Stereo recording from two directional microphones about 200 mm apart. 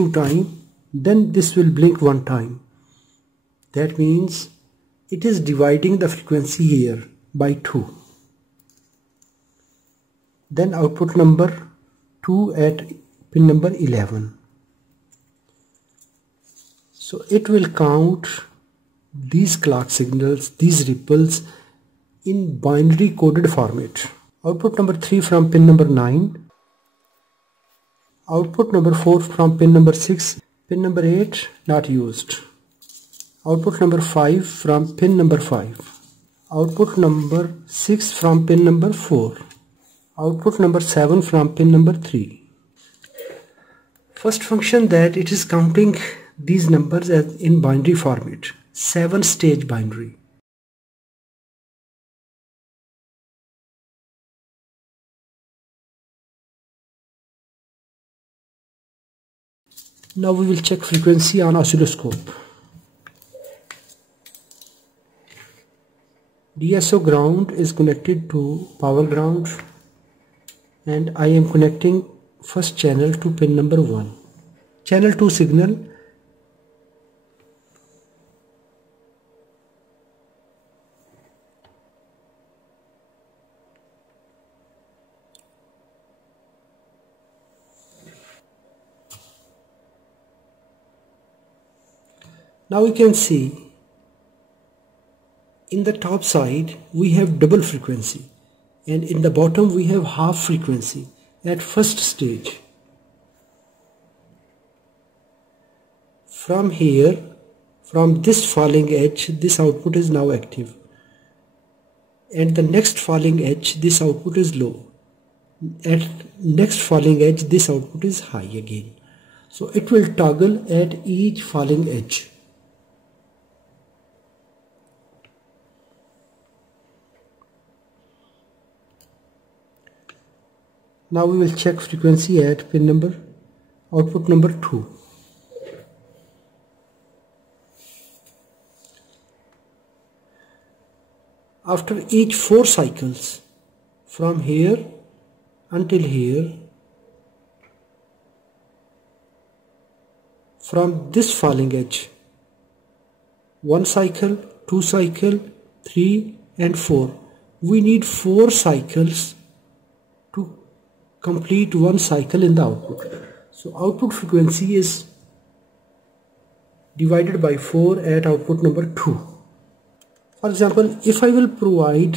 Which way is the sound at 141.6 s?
30° right (ahead or behind).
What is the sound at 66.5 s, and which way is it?
Speech, 25° right (ahead or behind).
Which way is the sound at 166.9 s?
15° right (ahead or behind).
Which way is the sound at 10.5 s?
20° right (ahead or behind).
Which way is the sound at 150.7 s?
30° right (ahead or behind).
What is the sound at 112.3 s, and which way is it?
Speech, 30° right (ahead or behind).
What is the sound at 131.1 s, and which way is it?
Speech, 25° right (ahead or behind).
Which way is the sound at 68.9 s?
Centre (ahead or behind).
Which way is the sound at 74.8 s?
40° right (ahead or behind).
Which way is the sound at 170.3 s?
25° right (ahead or behind).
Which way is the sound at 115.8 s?
30° right (ahead or behind).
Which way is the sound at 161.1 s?
30° right (ahead or behind).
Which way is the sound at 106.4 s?
30° right (ahead or behind).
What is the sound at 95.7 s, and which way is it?
Speech, 35° right (ahead or behind).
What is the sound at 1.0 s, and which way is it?
Speech, 20° right (ahead or behind).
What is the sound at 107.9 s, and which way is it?
Speech, 30° right (ahead or behind).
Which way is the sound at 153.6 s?
30° right (ahead or behind).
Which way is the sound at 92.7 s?
25° right (ahead or behind).